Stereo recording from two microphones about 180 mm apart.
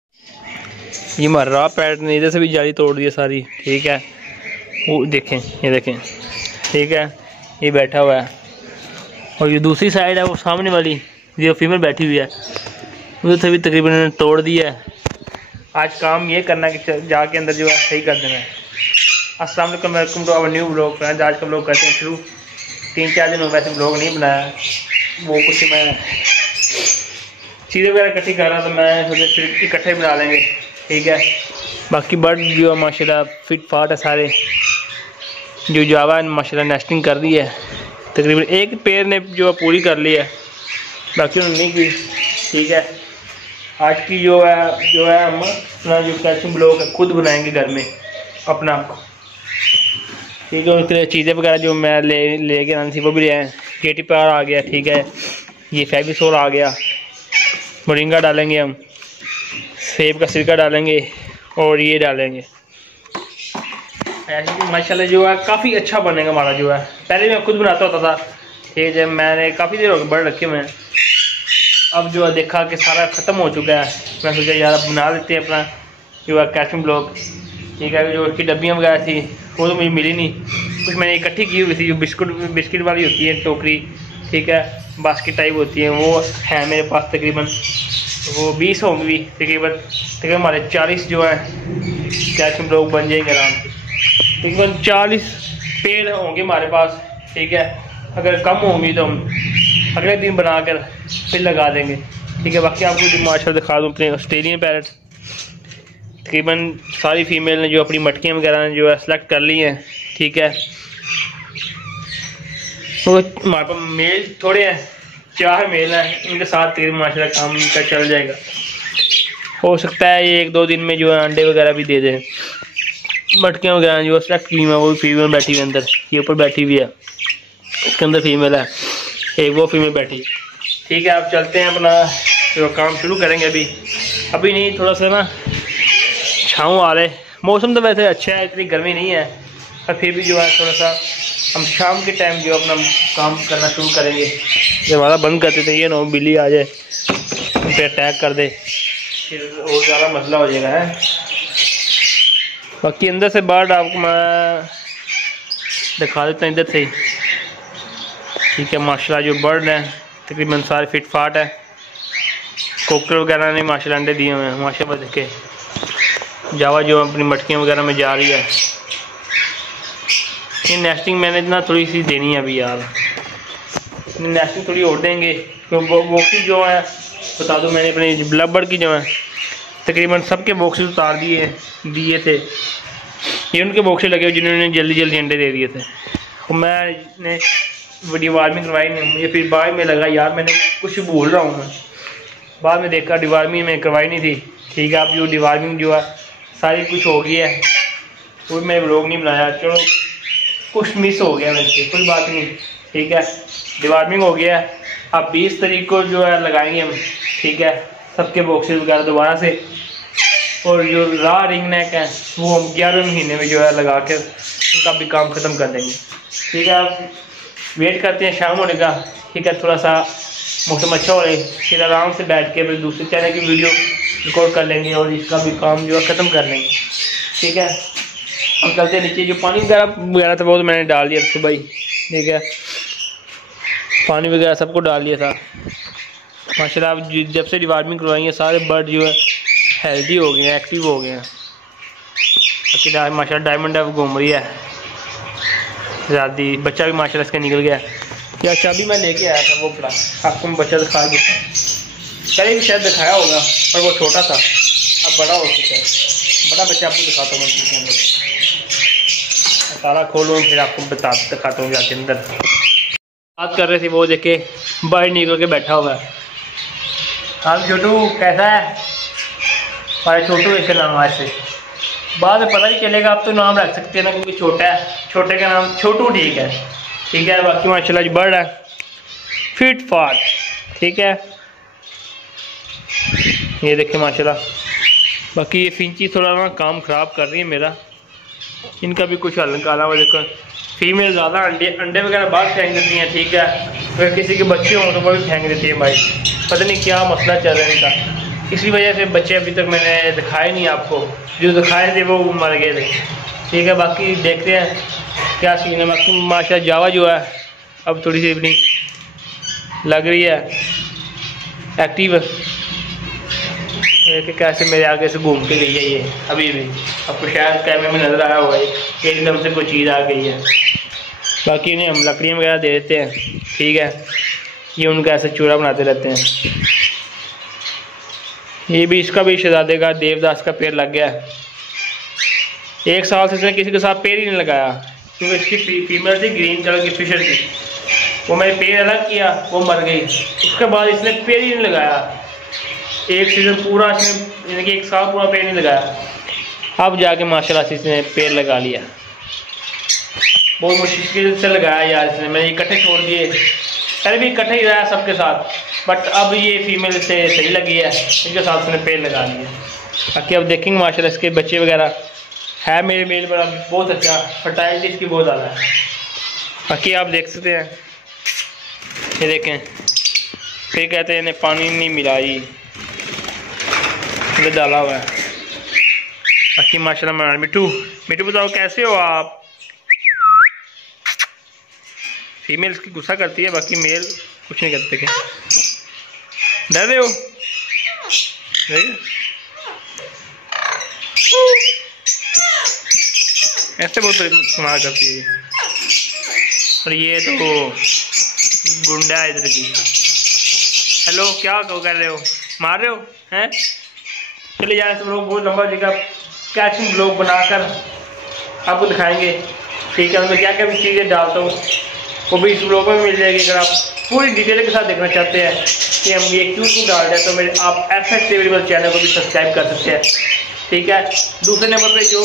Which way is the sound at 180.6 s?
20° right (ahead or behind).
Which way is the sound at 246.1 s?
5° right (ahead or behind).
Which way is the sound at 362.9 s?
45° right (ahead or behind).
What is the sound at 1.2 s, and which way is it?
A man's voice, centre (ahead or behind).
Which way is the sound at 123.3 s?
5° right (ahead or behind).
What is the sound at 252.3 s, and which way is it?
A man's voice, 15° right (ahead or behind).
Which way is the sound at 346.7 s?
5° left (ahead or behind).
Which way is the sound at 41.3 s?
20° left (ahead or behind).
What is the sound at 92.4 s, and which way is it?
A man's voice, 5° right (ahead or behind).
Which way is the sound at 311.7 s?
Centre (ahead or behind).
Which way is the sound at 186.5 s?
30° right (ahead or behind).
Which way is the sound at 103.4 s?
20° left (ahead or behind).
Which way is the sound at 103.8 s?
5° left (ahead or behind).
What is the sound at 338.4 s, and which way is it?
A man's voice, 5° right (ahead or behind).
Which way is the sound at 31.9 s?
10° left (ahead or behind).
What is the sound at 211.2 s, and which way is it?
A man's voice, 5° right (ahead or behind).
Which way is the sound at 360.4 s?
5° left (ahead or behind).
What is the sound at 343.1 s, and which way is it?
A man's voice, 10° right (ahead or behind).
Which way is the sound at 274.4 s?
10° right (ahead or behind).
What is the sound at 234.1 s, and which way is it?
Speech, 25° right (ahead or behind).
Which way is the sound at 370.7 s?
Centre (ahead or behind).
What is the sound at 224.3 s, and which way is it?
A man's voice, 5° right (ahead or behind).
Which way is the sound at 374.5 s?
10° left (ahead or behind).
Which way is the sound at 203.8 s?
5° right (ahead or behind).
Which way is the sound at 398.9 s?
10° right (ahead or behind).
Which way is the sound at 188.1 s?
5° right (ahead or behind).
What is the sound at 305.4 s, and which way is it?
Speech, 5° right (ahead or behind).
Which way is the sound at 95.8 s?
15° right (ahead or behind).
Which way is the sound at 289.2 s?
10° left (ahead or behind).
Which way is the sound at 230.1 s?
20° left (ahead or behind).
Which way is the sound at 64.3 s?
5° right (ahead or behind).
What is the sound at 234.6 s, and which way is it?
A man's voice, 25° right (ahead or behind).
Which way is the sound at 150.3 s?
5° right (ahead or behind).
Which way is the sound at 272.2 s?
5° left (ahead or behind).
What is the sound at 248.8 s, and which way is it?
A man's voice, 20° right (ahead or behind).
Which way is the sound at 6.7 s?
10° right (ahead or behind).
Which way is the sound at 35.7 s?
Centre (ahead or behind).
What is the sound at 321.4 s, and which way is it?
Speech, 40° left (ahead or behind).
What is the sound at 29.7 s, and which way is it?
Speech, 5° right (ahead or behind).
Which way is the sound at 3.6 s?
Centre (ahead or behind).